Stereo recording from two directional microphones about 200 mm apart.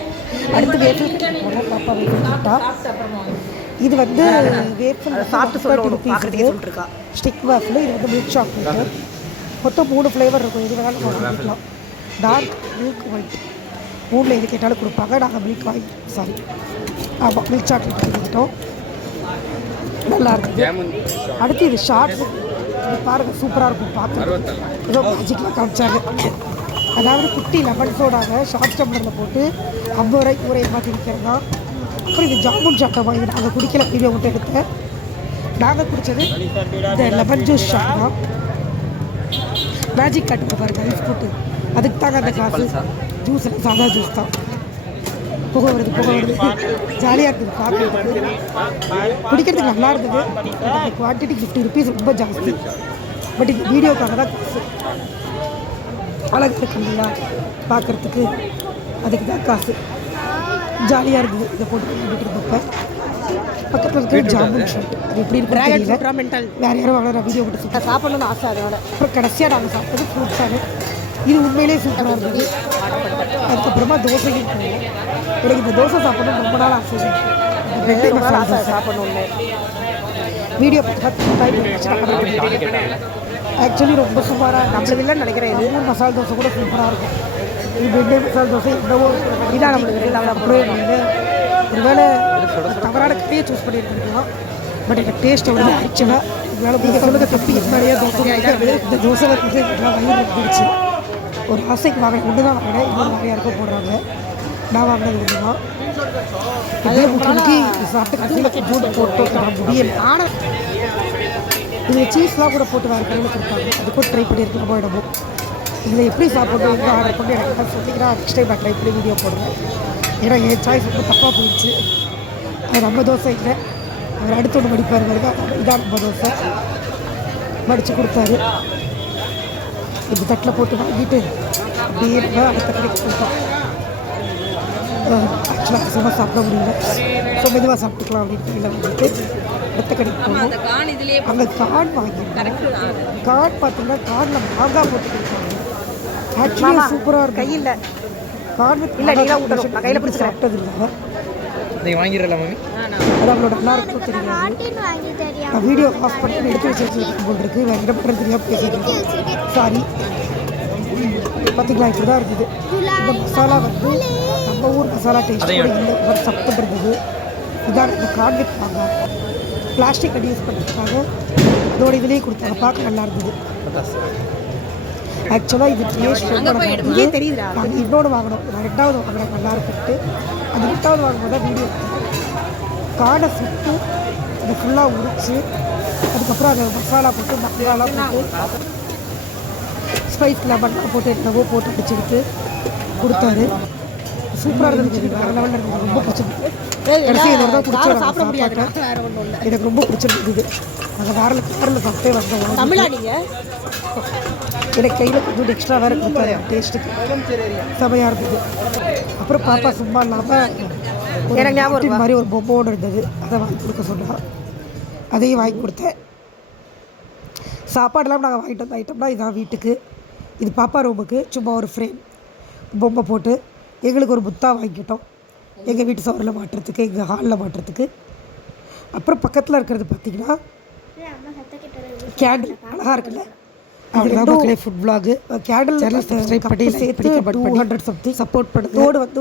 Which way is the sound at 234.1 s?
55° left (ahead or behind).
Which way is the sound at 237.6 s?
35° left (ahead or behind).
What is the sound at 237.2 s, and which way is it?
Speech, 50° left (ahead or behind).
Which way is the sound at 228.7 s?
35° left (ahead or behind).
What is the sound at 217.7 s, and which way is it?
A woman's voice, 40° left (ahead or behind).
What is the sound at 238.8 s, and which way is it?
A woman's voice, 30° left (ahead or behind).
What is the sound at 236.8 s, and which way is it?
A woman's voice, 35° left (ahead or behind).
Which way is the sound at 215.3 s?
40° left (ahead or behind).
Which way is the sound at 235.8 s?
50° left (ahead or behind).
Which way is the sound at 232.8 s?
35° left (ahead or behind).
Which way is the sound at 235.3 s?
35° left (ahead or behind).